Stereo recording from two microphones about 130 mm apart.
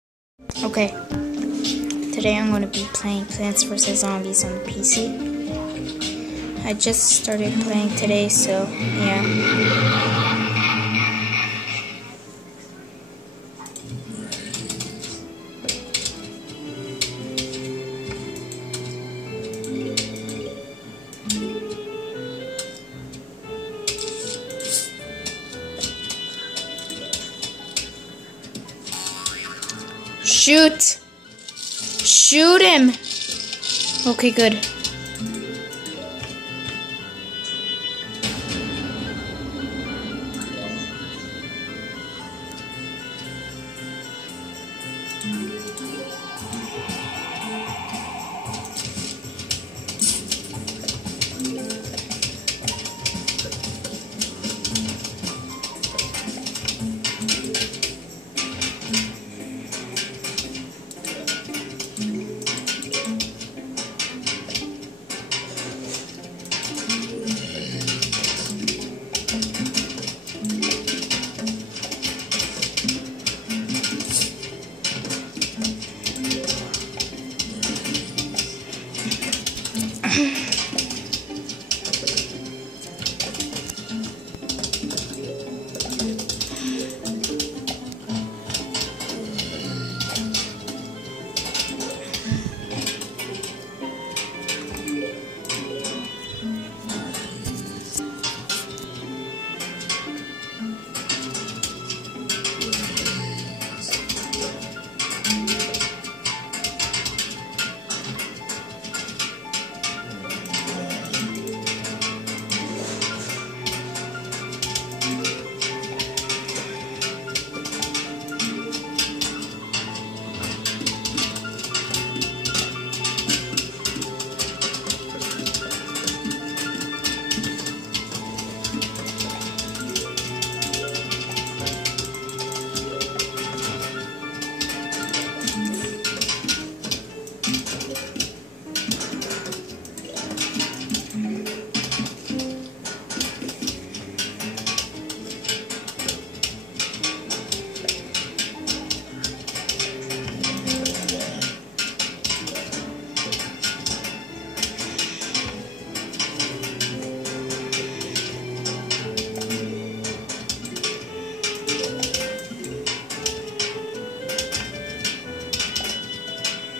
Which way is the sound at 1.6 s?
Centre (ahead or behind).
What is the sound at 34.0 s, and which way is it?
Speech, 5° right (ahead or behind).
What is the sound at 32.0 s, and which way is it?
Speech, centre (ahead or behind).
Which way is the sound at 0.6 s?
5° right (ahead or behind).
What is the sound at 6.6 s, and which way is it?
A woman's voice, 5° right (ahead or behind).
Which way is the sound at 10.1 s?
25° right (ahead or behind).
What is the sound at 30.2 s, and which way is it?
Speech, centre (ahead or behind).